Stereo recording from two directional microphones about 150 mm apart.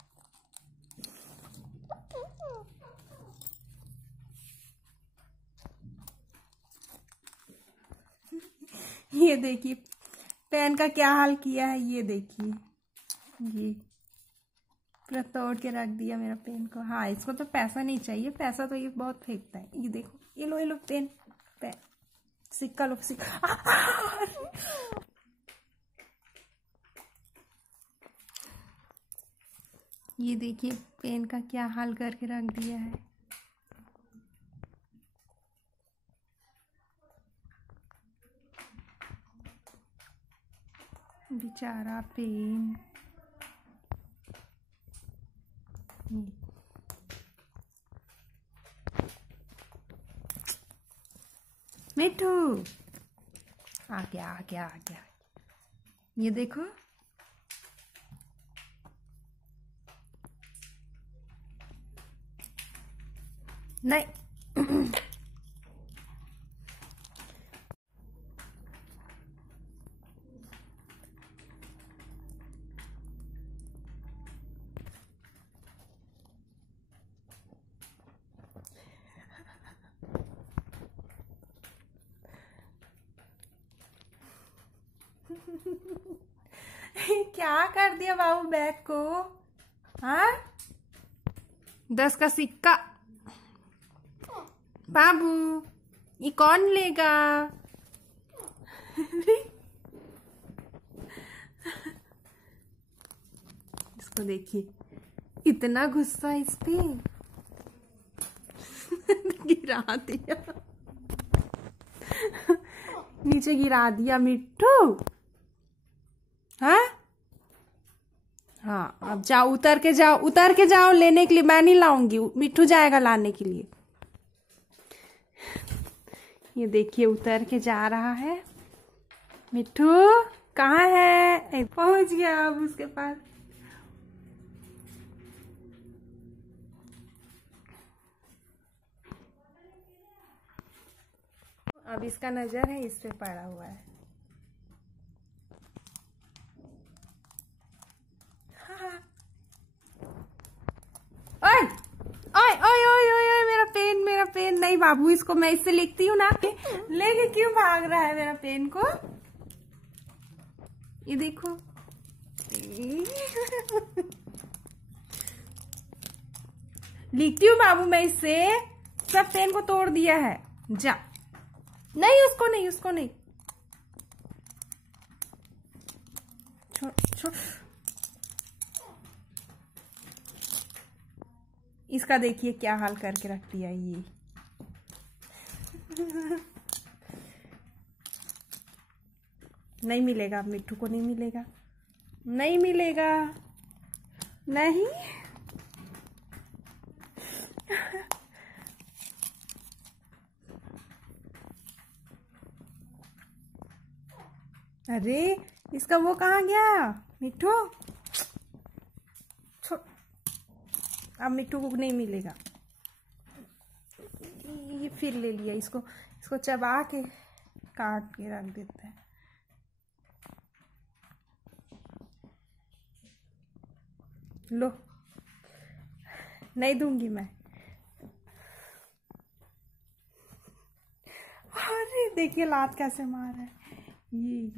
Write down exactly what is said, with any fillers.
ये देखिए पेन का क्या हाल किया है, ये देखिए ये पूरा तोड़ के रख दिया मेरा पेन को। हाँ इसको तो पैसा नहीं चाहिए, पैसा तो ये बहुत फेंकता है। ये देखो ये लो ये लो पेन पेन सिक्का लो सिक्का। ये देखिए पेन का क्या हाल करके रख दिया है। बेचारा पेन। मिठू आ गया आ गया आ गया। ये देखो नहीं क्या कर दिया बाबू बैग को? हाँ दस का सिक्का। बाबू ये कौन लेगा? इसको देखिए इतना गुस्सा इस पे। गिरा दिया नीचे गिरा दिया मिट्टू। हाँ हाँ अब जाओ उतर के जाओ उतर के जाओ लेने के लिए। मैं नहीं लाऊंगी, मिट्टू जाएगा लाने के लिए। ये देखिए उतर के जा रहा है। मिट्टू कहाँ है? पहुंच गया अब उसके पास। अब इसका नजर है इस पे पड़ा हुआ है। ओए ओए ओए ओए ओए मेरा पेन मेरा पेन। नहीं बाबू इसको मैं इससे लिखती हूँ ना। लेके क्यों भाग रहा है मेरा पेन को? ये देखो लिखती हूँ बाबू मैं इससे। सब पेन को तोड़ दिया है। जा नहीं उसको नहीं उसको नहीं छोड़ छोड़। इसका देखिए क्या हाल करके रख दिया ये। नहीं मिलेगा मिट्टू को, नहीं मिलेगा नहीं मिलेगा नहीं। अरे इसका वो कहाँ गया मिट्टू? अब मिट्टू को नहीं मिलेगा। ये फिर ले लिया। इसको इसको चबा के काट के रख देता है। लो नहीं दूंगी मैं। अरे देखिए लात कैसे मार रहा है ये।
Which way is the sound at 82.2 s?
Centre (ahead or behind).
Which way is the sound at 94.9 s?
10° left (ahead or behind).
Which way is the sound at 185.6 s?
45° right (ahead or behind).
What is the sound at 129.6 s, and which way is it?
Speech, 10° right (ahead or behind).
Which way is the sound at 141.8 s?
5° right (ahead or behind).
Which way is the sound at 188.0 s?
25° right (ahead or behind).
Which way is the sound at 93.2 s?
5° left (ahead or behind).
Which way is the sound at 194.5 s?
10° right (ahead or behind).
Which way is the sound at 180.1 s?
35° right (ahead or behind).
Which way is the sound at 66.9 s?
35° right (ahead or behind).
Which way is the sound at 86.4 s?
5° right (ahead or behind).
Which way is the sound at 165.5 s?
45° right (ahead or behind).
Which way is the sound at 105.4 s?
10° right (ahead or behind).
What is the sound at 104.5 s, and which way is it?
A woman's voice, 5° right (ahead or behind).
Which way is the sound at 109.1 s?
Centre (ahead or behind).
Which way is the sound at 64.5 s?
15° right (ahead or behind).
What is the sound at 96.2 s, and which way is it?
A woman's voice, centre (ahead or behind).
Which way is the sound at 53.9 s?
5° right (ahead or behind).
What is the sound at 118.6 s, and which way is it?
A woman's voice, centre (ahead or behind).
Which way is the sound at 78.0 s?
15° right (ahead or behind).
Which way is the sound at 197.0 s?
15° right (ahead or behind).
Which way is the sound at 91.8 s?
5° left (ahead or behind).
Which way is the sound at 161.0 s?
15° right (ahead or behind).